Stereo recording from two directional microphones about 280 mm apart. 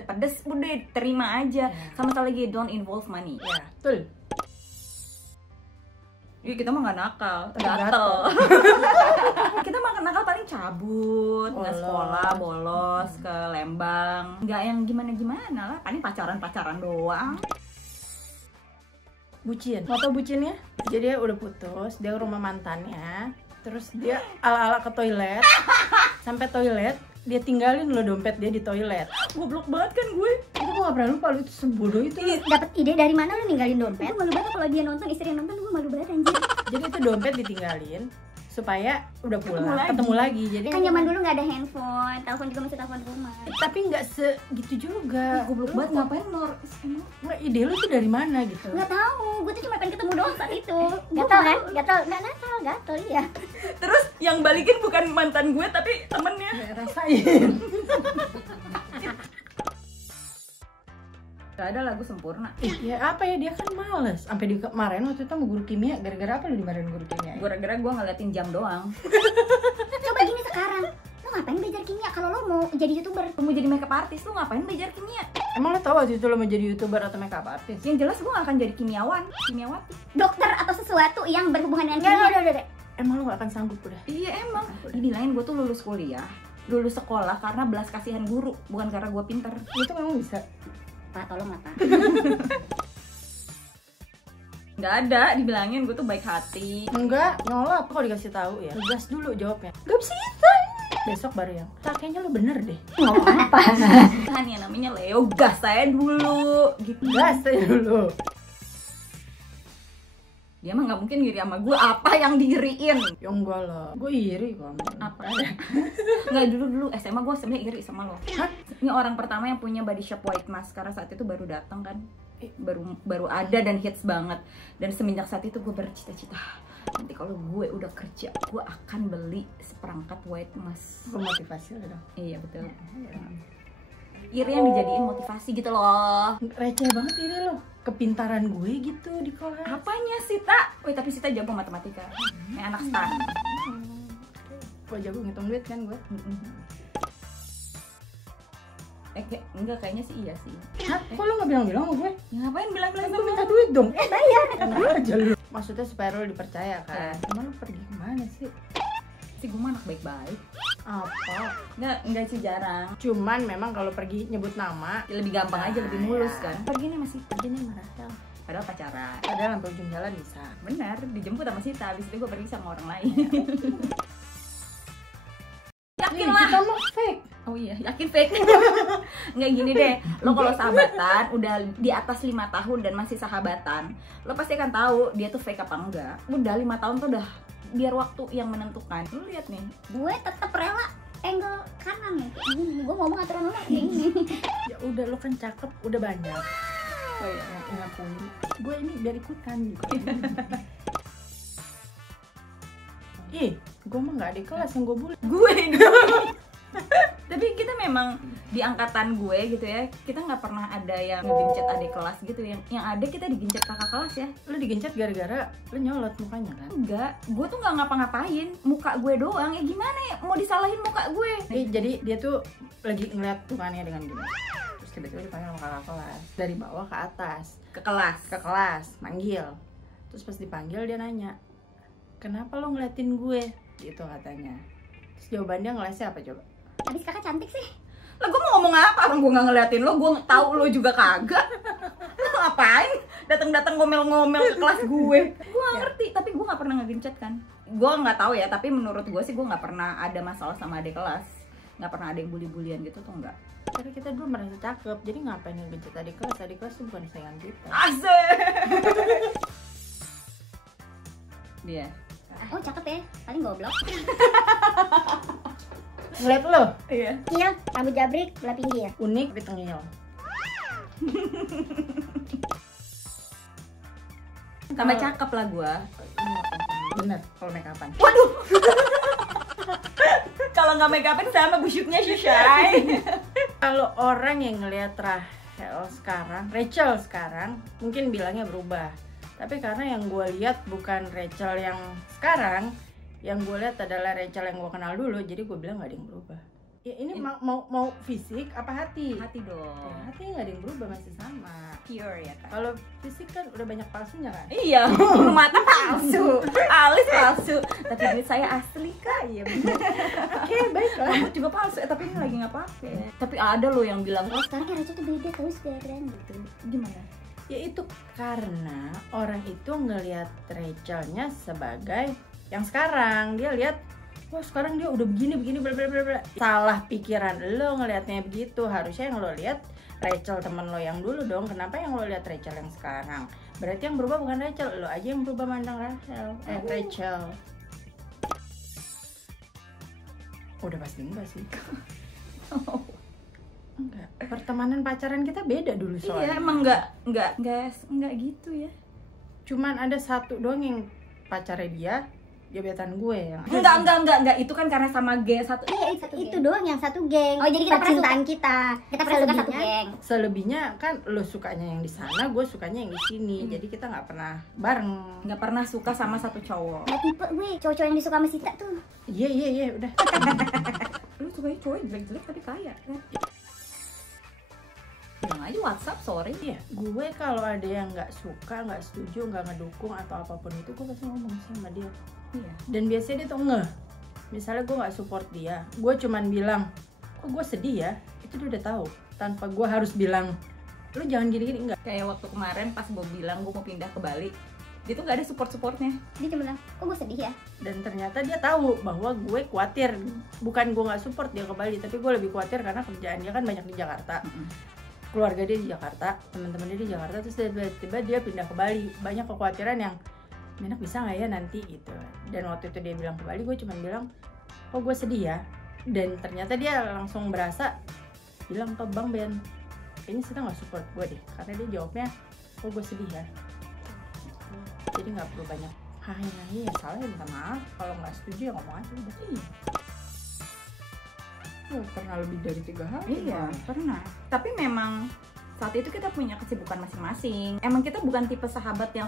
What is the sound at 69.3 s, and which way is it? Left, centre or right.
A woman's voice, centre.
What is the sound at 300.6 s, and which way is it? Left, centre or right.
Speech, centre.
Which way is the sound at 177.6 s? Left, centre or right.
Centre.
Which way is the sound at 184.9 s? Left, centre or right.
Centre.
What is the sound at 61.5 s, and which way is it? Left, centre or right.
Speech, centre.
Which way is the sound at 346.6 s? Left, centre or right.
Centre.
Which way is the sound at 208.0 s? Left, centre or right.
Centre.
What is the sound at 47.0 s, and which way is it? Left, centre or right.
Speech, centre.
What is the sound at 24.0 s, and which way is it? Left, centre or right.
Speech, centre.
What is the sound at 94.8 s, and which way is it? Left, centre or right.
Speech, centre.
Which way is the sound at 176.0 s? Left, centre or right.
Centre.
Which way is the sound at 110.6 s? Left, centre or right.
Centre.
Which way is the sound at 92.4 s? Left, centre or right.
Centre.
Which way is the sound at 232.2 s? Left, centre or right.
Centre.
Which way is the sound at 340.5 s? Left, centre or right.
Centre.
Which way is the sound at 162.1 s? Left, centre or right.
Centre.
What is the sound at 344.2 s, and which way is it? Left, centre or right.
A woman's voice, centre.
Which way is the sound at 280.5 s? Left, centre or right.
Centre.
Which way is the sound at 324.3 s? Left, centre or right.
Centre.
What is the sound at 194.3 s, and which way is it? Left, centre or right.
Speech, centre.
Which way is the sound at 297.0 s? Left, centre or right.
Centre.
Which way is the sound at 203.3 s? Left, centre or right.
Centre.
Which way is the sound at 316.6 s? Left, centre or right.
Centre.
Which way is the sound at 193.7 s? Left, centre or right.
Centre.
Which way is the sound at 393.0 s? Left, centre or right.
Centre.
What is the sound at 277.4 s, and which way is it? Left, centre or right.
Music, centre.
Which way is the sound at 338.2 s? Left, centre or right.
Centre.